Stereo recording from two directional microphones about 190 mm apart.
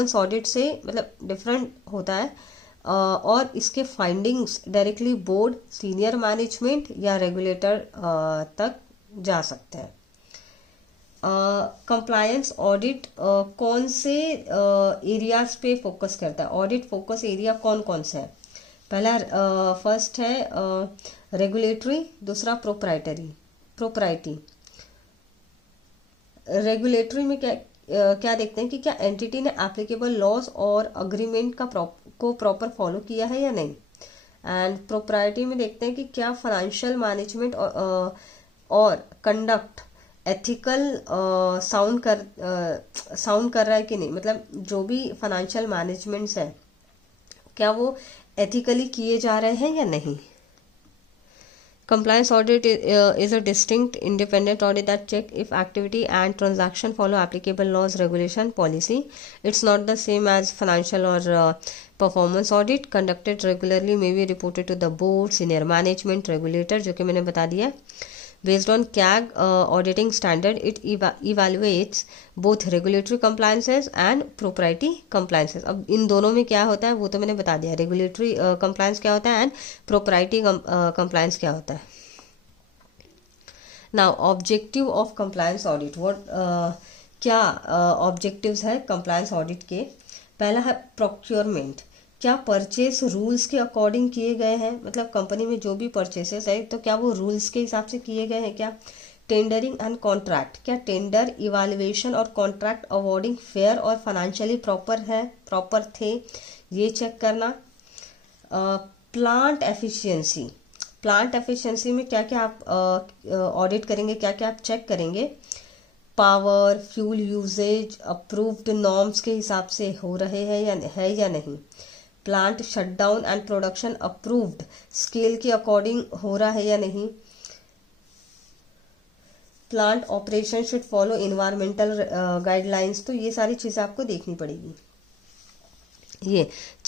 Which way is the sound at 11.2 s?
40° left (ahead or behind).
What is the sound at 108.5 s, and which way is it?
Speech, 30° left (ahead or behind).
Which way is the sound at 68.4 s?
45° left (ahead or behind).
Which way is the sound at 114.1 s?
20° left (ahead or behind).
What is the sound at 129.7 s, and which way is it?
Speech, 20° left (ahead or behind).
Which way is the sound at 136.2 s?
40° left (ahead or behind).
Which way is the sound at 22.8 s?
20° left (ahead or behind).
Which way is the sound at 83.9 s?
45° left (ahead or behind).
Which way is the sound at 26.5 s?
20° left (ahead or behind).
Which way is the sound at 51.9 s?
50° left (ahead or behind).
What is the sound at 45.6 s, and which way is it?
Speech, 10° left (ahead or behind).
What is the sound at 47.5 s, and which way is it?
A woman's voice, 10° left (ahead or behind).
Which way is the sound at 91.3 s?
35° left (ahead or behind).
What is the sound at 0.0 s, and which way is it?
Speech, 20° left (ahead or behind).